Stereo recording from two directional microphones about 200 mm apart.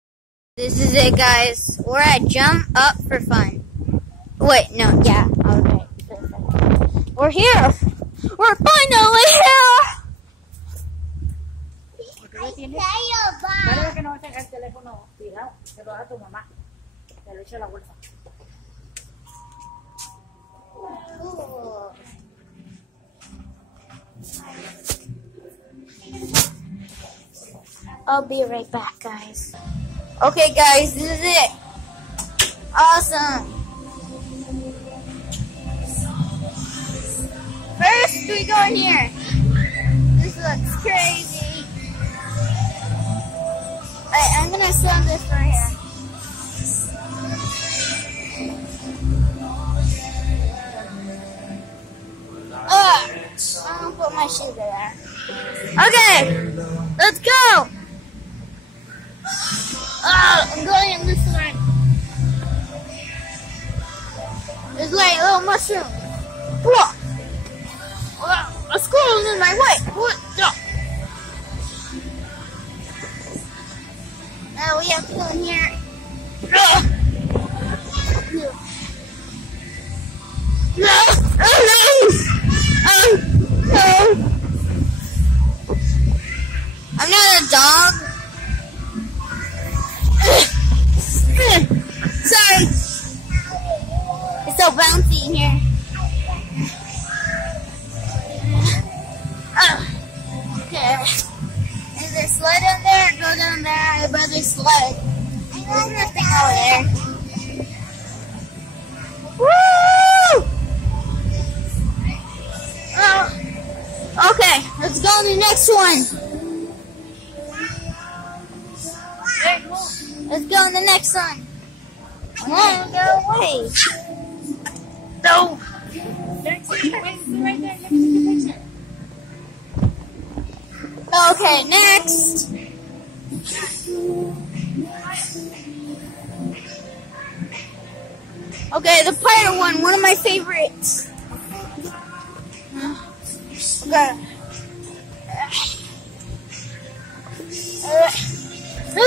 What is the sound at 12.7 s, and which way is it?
A child's voice, 35° right (ahead or behind).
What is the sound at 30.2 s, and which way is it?
A woman's voice, 5° right (ahead or behind).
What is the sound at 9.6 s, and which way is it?
Speech, 10° left (ahead or behind).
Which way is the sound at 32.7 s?
5° left (ahead or behind).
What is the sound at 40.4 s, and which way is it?
Music, 5° left (ahead or behind).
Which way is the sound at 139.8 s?
15° left (ahead or behind).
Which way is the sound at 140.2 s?
Centre (ahead or behind).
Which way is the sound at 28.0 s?
20° left (ahead or behind).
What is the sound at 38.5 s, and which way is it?
A woman's voice, 15° left (ahead or behind).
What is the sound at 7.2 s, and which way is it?
Speech, 5° left (ahead or behind).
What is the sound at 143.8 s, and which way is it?
Speech, centre (ahead or behind).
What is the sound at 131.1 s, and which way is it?
Child singing, 15° left (ahead or behind).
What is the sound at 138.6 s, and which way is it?
Speech, 5° left (ahead or behind).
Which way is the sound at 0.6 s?
5° right (ahead or behind).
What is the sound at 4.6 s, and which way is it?
Speech, 10° left (ahead or behind).